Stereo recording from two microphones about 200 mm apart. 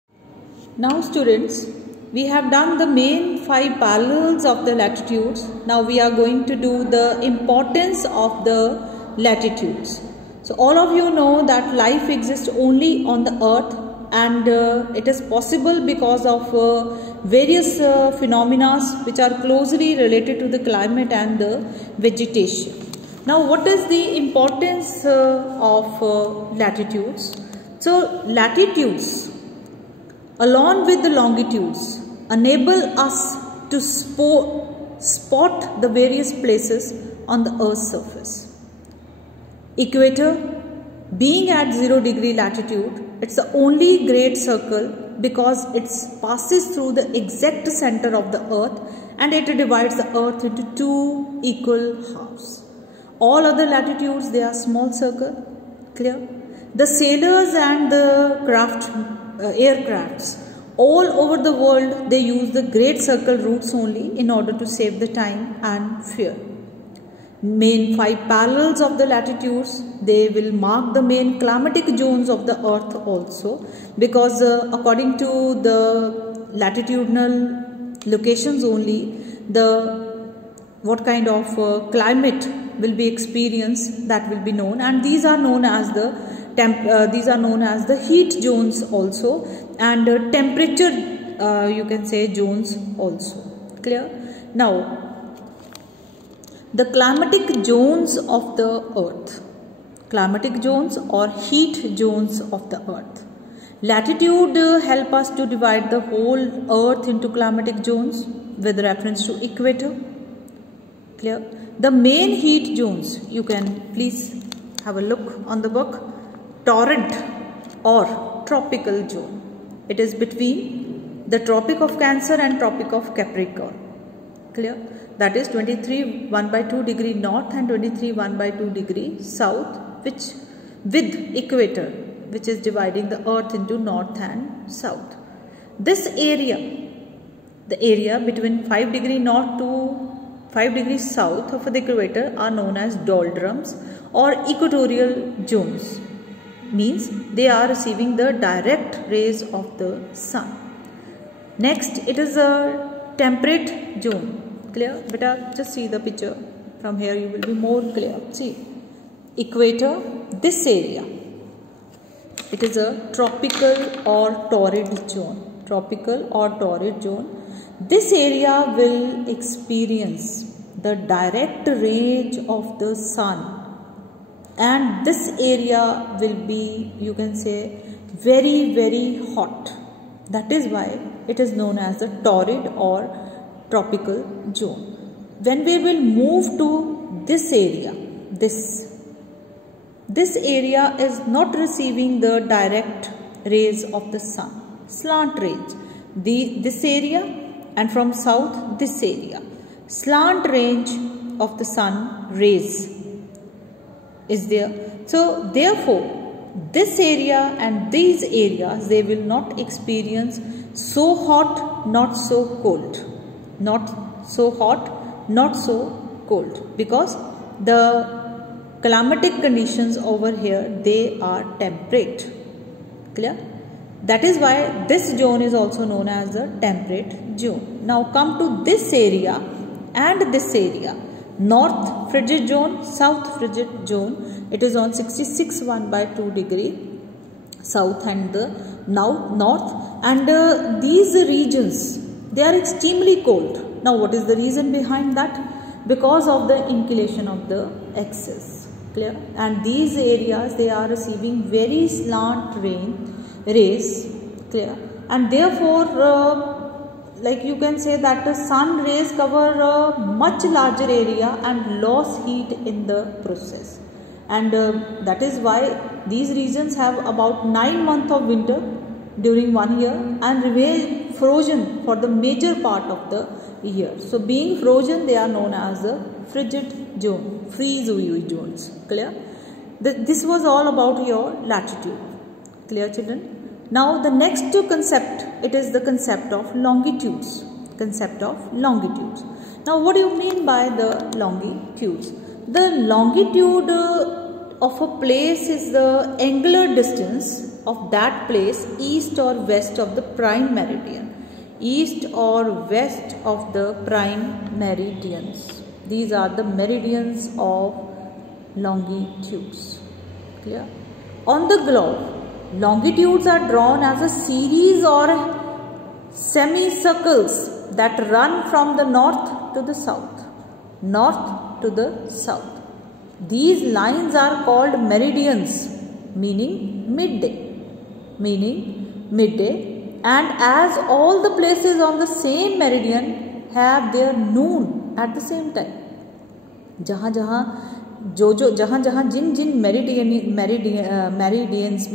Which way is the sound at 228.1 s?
15° left (ahead or behind).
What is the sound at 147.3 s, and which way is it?
A woman's voice, 5° left (ahead or behind).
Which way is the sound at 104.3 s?
10° left (ahead or behind).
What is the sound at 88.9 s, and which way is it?
A woman's voice, 55° left (ahead or behind).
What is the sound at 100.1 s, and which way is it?
A man's voice, 10° left (ahead or behind).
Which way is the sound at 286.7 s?
15° right (ahead or behind).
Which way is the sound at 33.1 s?
35° left (ahead or behind).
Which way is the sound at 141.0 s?
10° right (ahead or behind).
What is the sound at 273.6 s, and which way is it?
Music, 10° left (ahead or behind).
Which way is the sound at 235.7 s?
15° left (ahead or behind).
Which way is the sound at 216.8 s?
15° left (ahead or behind).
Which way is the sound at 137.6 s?
5° left (ahead or behind).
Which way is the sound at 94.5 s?
10° left (ahead or behind).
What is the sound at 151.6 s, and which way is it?
A woman's voice, 10° left (ahead or behind).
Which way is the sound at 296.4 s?
15° left (ahead or behind).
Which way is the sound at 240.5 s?
15° right (ahead or behind).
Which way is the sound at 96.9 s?
15° left (ahead or behind).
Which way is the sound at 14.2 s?
20° left (ahead or behind).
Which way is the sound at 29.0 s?
15° right (ahead or behind).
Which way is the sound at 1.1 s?
20° left (ahead or behind).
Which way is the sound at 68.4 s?
15° left (ahead or behind).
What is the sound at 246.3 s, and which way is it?
A woman's voice, 10° left (ahead or behind).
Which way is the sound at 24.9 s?
15° left (ahead or behind).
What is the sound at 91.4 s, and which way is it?
A man's voice, 15° left (ahead or behind).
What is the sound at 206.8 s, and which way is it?
A woman's voice, 15° left (ahead or behind).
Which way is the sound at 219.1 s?
15° left (ahead or behind).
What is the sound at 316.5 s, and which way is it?
A woman's voice, 10° right (ahead or behind).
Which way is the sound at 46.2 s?
15° left (ahead or behind).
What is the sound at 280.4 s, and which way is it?
Music, 15° left (ahead or behind).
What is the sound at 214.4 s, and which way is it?
A woman's voice, 15° left (ahead or behind).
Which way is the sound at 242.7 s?
15° right (ahead or behind).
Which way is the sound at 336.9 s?
5° right (ahead or behind).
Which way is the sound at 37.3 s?
15° left (ahead or behind).